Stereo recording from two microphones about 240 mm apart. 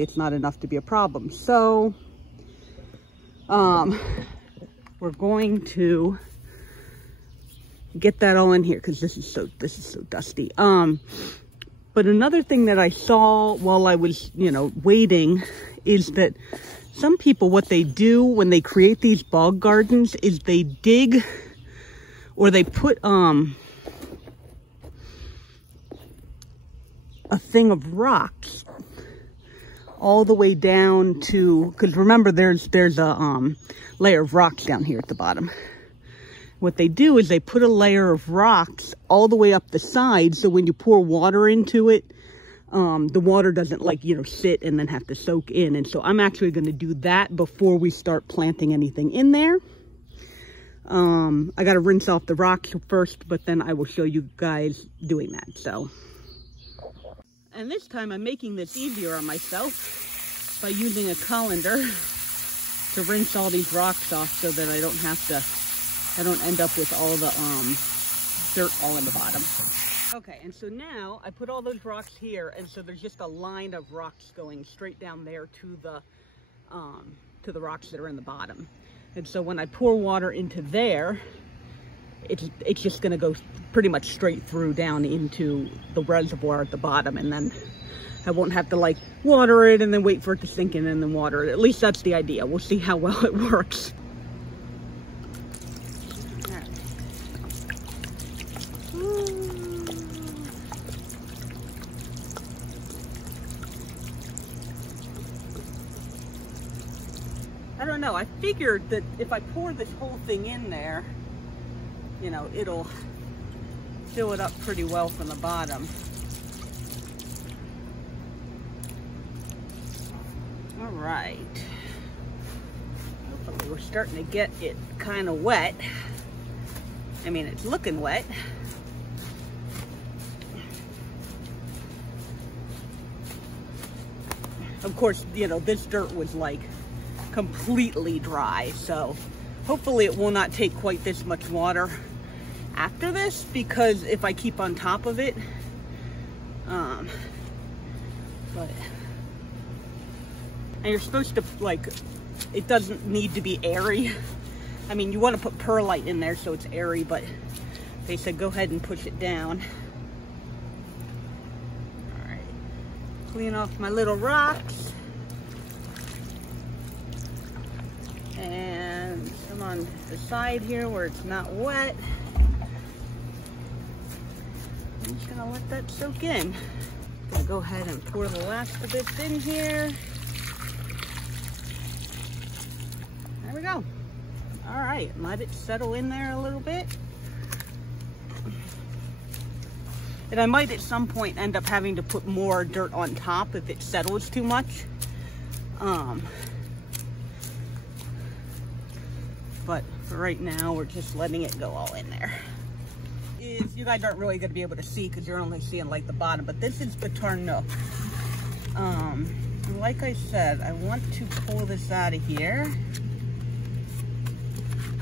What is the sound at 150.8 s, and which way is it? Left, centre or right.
Speech, centre.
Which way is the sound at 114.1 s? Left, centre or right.
Centre.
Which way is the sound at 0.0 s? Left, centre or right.
Centre.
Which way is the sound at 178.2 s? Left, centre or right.
Centre.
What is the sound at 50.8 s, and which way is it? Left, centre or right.
Speech, centre.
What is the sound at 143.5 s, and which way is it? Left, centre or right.
Speech, centre.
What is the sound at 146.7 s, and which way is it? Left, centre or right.
Speech, centre.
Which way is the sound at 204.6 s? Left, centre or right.
Centre.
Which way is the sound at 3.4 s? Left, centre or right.
Centre.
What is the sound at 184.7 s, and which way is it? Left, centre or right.
Speech, centre.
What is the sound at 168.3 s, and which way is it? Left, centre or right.
Music, centre.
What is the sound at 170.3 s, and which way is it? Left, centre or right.
Speech, centre.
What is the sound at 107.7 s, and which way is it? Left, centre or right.
Speech, centre.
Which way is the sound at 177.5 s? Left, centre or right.
Centre.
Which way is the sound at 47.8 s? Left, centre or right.
Centre.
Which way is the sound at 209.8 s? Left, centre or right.
Centre.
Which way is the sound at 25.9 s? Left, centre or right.
Centre.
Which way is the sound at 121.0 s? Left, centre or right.
Centre.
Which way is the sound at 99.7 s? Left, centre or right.
Centre.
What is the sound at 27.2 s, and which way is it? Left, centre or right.
Speech, centre.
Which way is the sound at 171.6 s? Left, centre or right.
Centre.